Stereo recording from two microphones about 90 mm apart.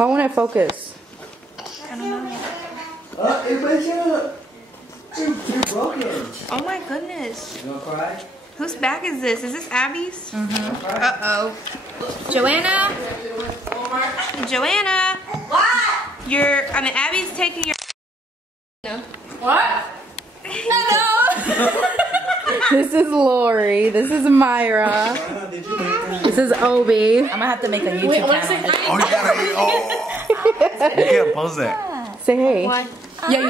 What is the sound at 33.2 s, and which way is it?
Speech, 40° right (ahead or behind).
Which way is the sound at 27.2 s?
30° right (ahead or behind).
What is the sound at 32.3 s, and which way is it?
Speech, 10° right (ahead or behind).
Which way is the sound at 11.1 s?
30° right (ahead or behind).